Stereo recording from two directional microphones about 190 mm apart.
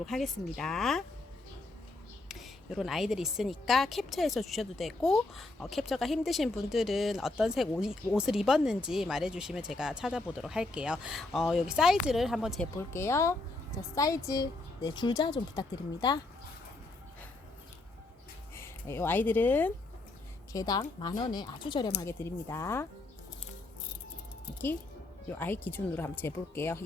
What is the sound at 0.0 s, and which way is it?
A woman's voice, centre (ahead or behind).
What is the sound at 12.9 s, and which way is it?
Speech, 15° left (ahead or behind).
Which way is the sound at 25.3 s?
10° left (ahead or behind).